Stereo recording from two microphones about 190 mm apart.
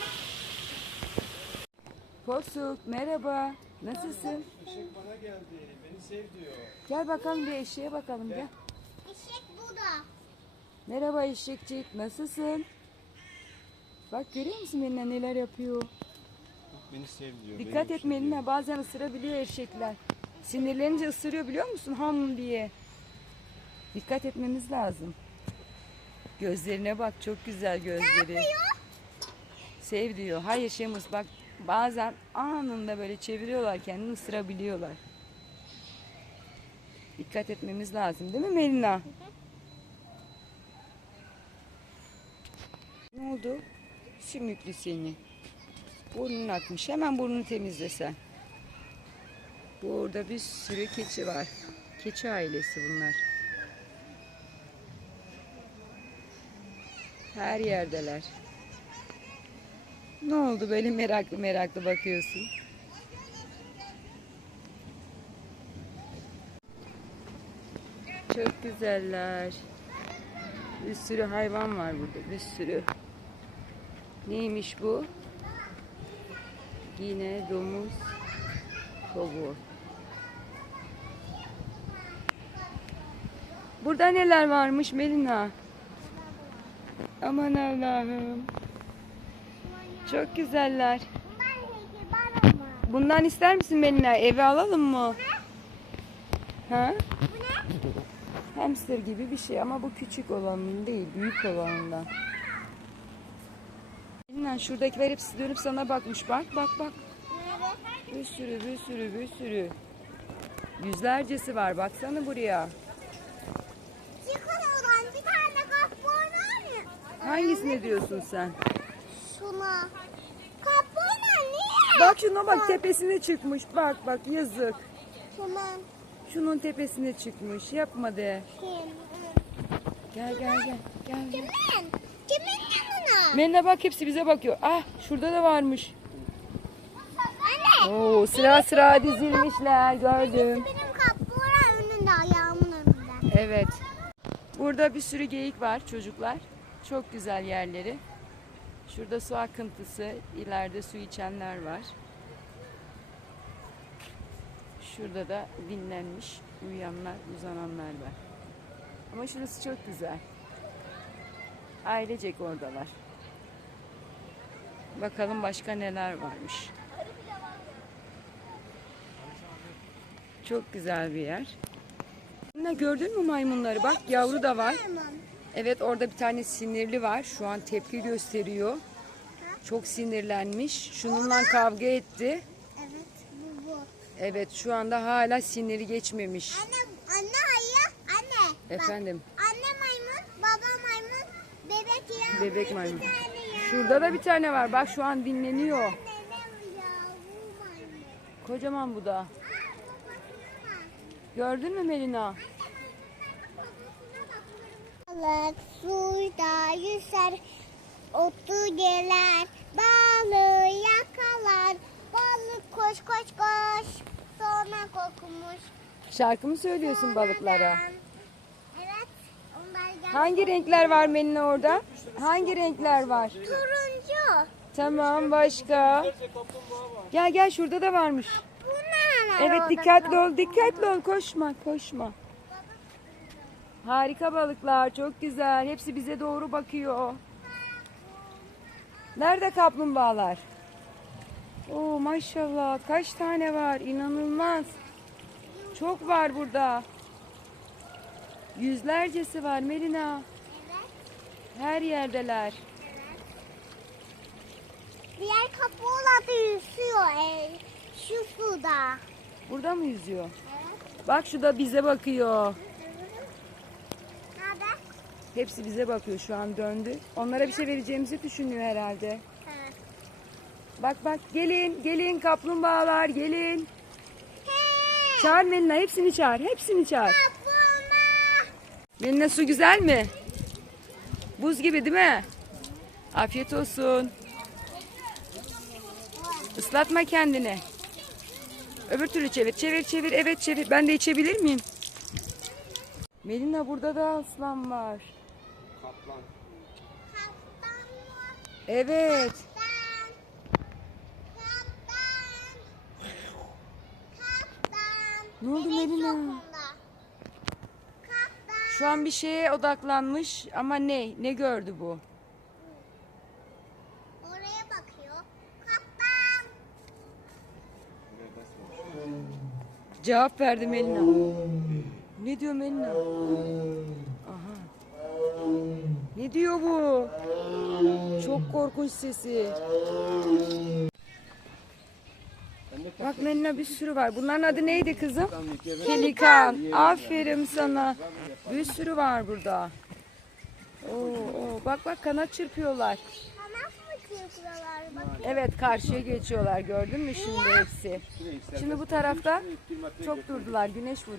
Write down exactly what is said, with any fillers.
Posuk merhaba. Nasılsın? Eşek bana geldi. Beni sev diyor. Gel bakalım bir eşeğe bakalım gel. Eşek burada. Merhaba eşekçik. Nasılsın? Bak görüyor musun benimle neler yapıyor? Beni sev diyor. Dikkat et Melina, bazen ısırabiliyor eşekler. Sinirlenince ısırıyor biliyor musun? Ham diye. Dikkat etmemiz lazım. Gözlerine bak, çok güzel gözleri. Ne yapıyor? Sev diyor. Hayır Şemus bak, bazen anında böyle çeviriyorlar, kendini ısırabiliyorlar. Dikkat etmemiz lazım değil mi Melina? Hı hı. Ne oldu? Sümüklü seni. Burnunu atmış. Hemen burnunu temizle sen. Burada bir sürü keçi var. Keçi ailesi bunlar. Her yerdeler. Ne oldu böyle meraklı meraklı bakıyorsun? Çok güzeller. Bir sürü hayvan var burada. Bir sürü. Neymiş bu? Yine domuz kovuğu. Burada neler varmış Melina? Aman Allah'ım. Çok güzeller. Bundan ister misin Melina? Eve alalım mı? Ha? Hamster gibi bir şey ama bu küçük olanın değil, büyük olanından. Melina şuradakiler hepsi dönüp sana bakmış. Bak bak bak. Bir sürü bir sürü bir sürü. Yüzlercesi var. Baksana buraya. Çıkın oradan. Bir tane kapboynu var mı? Hangisini diyorsun sen? Şuna. Kapboynu niye? Bak şuna bak, tepesine çıkmış. Bak bak yazık. Şuna. Şunun tepesine çıkmış. Yapma de. Kim? Gel gel gel. Gel gel. Kimin? Kimin yanına? Melina bak, hepsi bize bakıyor. Ah şurada da varmış. Anne. Oo, sıra sıra dizilmişler, gördüm. Benim kapboynu önünde, ayağımın önünde. Evet. Burada bir sürü geyik var çocuklar. Çok güzel yerleri. Şurada su akıntısı, ileride su içenler var. Şurada da dinlenmiş, uyuyanlar, uzananlar var. Ama şurası çok güzel. Ailecek oradalar. Bakalım başka neler varmış. Çok güzel bir yer. Ne gördün mü maymunları? Bak yavru da var. Evet, orada bir tane sinirli var. Şu an tepki gösteriyor. Çok sinirlenmiş. Şununla kavga etti. Evet, bu bu. Evet, şu anda hala siniri geçmemiş. Anne, anne hayır, anne. Efendim. Bak, anne maymun, baba maymun, bebek ya. Bebek maymun. Şurada da bir tane var. Bak şu an dinleniyor. Anne, yavru maymun. Kocaman bu da. Aa, gördün mü Melina? Balık suda yüzer, otu gelir, balığı yakalar, balık koş koş koş, sonra kokmuş. Şarkı mı söylüyorsun sonra balıklara? Evet. Onlar hangi renkler var Melina orada? Hangi renkler var? Turuncu. Tamam, başka? Gel gel, şurada da varmış. Bu ne? Evet, dikkatli ol, dikkatli ol, koşma koşma. Harika balıklar, çok güzel. Hepsi bize doğru bakıyor. Nerede kaplumbağalar? Oo, maşallah, kaç tane var? İnanılmaz. Çok var burada. Yüzlercesi var Melina. Her yerdeler. Diğer kaplumbağalar da yüzüyor e, şu suda. Burada mı yüzüyor? Evet. Bak, şu da bize bakıyor. Hepsi bize bakıyor, şu an döndü. Onlara bir şey vereceğimizi düşünüyor herhalde. Evet. Bak bak, gelin gelin kaplumbağalar, gelin. He. Çağır Melina, hepsini çağır, hepsini çağır. Kaplumbağa. Melina, su güzel mi? Buz gibi değil mi? Afiyet olsun. Islatma kendini. Öbür türlü çevir, çevir, çevir. Evet, çevir. Ben de içebilir miyim? Melina, burada da aslan var. Kaplan. Kaplan mı? Evet. Kaplan. Kaplan. Kaplan. Ne oldu Melina? Kaplan. Şu an bir şeye odaklanmış ama ne? Ne gördü bu? Oraya bakıyor. Kaplan. Cevap verdi Melina. Ne diyor Melina? Aha. Ne diyor bu? Çok korkunç sesi. Bak Melina, bir sürü var. Bunların adı neydi kızım? Pelikan. Aferin sana. Bir sürü var burada. Oo, oo. Bak bak, kanat çırpıyorlar. Kanat mı çırpıyorlar? Evet, karşıya geçiyorlar. Gördün mü şimdi hepsi? Şimdi bu tarafta çok durdular. Güneş vuruyor.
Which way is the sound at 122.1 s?
10° right (ahead or behind).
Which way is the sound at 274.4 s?
35° right (ahead or behind).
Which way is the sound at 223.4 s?
55° right (ahead or behind).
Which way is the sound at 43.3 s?
5° right (ahead or behind).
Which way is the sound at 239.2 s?
10° left (ahead or behind).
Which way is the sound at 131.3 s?
45° right (ahead or behind).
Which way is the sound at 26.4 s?
Centre (ahead or behind).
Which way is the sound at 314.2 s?
60° left (ahead or behind).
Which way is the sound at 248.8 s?
Centre (ahead or behind).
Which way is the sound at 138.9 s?
20° right (ahead or behind).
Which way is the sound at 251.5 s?
Centre (ahead or behind).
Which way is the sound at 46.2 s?
5° right (ahead or behind).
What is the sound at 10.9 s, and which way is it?
Speech, 15° left (ahead or behind).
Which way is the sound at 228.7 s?
60° right (ahead or behind).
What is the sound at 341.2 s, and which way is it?
A man's voice, 5° left (ahead or behind).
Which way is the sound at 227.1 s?
Centre (ahead or behind).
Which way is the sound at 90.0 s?
Centre (ahead or behind).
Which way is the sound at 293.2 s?
Centre (ahead or behind).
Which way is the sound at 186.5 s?
65° right (ahead or behind).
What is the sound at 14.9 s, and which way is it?
Speech, 25° left (ahead or behind).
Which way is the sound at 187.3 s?
60° right (ahead or behind).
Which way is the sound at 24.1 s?
10° right (ahead or behind).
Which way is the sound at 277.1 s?
65° right (ahead or behind).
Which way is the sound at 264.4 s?
70° right (ahead or behind).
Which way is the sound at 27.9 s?
50° left (ahead or behind).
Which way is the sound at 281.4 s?
Centre (ahead or behind).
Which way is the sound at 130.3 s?
70° right (ahead or behind).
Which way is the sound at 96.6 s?
10° right (ahead or behind).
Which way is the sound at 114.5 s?
65° right (ahead or behind).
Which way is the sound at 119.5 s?
20° right (ahead or behind).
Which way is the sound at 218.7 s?
55° right (ahead or behind).